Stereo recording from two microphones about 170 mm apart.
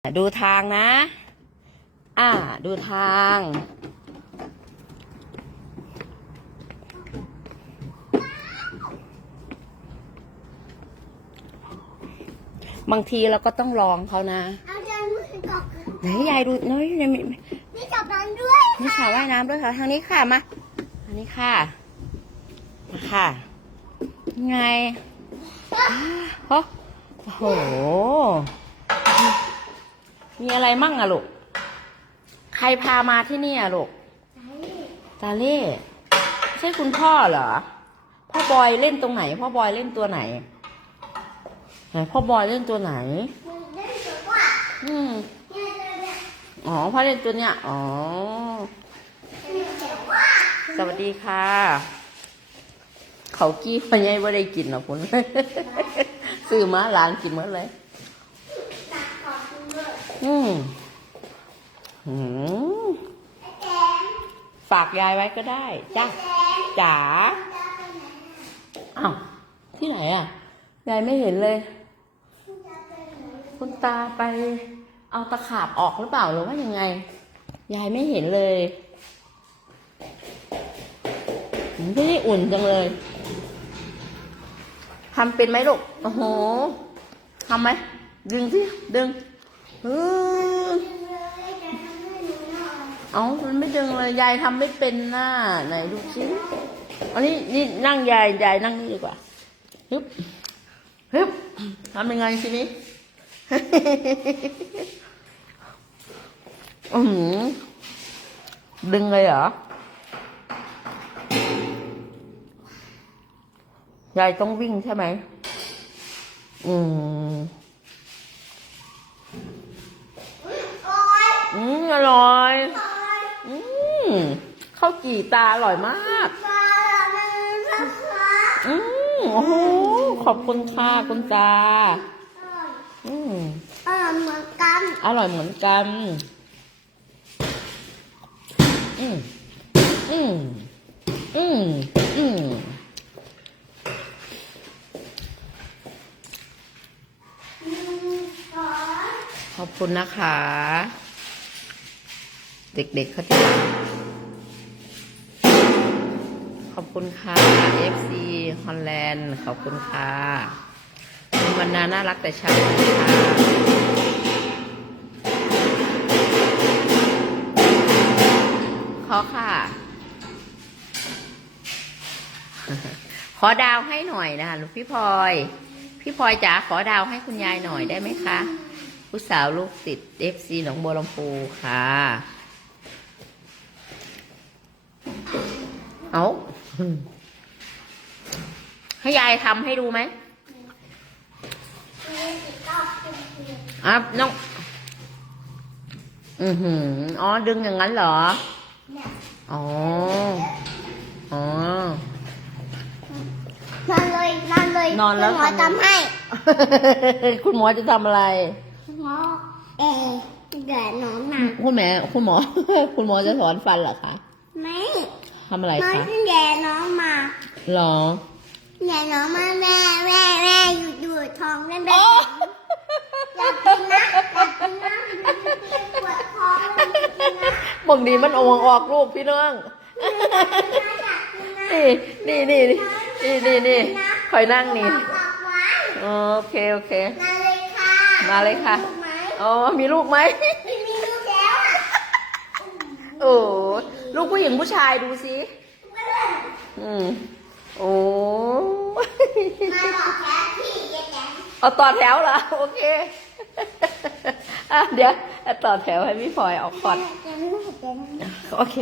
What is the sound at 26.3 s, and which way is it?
Speech, 50° left (ahead or behind).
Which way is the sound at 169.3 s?
Centre (ahead or behind).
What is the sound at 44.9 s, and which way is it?
A child's voice, 30° left (ahead or behind).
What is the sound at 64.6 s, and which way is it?
Speech, 35° left (ahead or behind).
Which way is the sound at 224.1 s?
35° left (ahead or behind).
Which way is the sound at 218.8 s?
20° left (ahead or behind).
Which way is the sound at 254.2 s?
30° left (ahead or behind).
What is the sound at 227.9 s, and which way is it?
Speech, 50° left (ahead or behind).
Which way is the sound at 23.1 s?
35° left (ahead or behind).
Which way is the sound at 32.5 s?
25° left (ahead or behind).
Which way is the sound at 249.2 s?
20° left (ahead or behind).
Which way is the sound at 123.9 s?
40° left (ahead or behind).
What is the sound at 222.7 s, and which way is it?
Snicker, 35° left (ahead or behind).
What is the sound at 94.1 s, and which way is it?
A woman's voice, 20° left (ahead or behind).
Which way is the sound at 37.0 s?
30° left (ahead or behind).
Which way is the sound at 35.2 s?
25° left (ahead or behind).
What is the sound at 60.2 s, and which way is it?
Speech, 30° left (ahead or behind).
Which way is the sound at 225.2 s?
45° left (ahead or behind).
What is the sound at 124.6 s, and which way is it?
A woman's voice, 25° left (ahead or behind).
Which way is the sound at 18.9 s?
55° left (ahead or behind).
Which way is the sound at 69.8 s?
35° left (ahead or behind).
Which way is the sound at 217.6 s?
45° left (ahead or behind).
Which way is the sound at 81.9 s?
35° left (ahead or behind).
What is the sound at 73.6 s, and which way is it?
A woman's voice, 10° right (ahead or behind).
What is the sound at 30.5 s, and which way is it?
A woman's voice, 30° left (ahead or behind).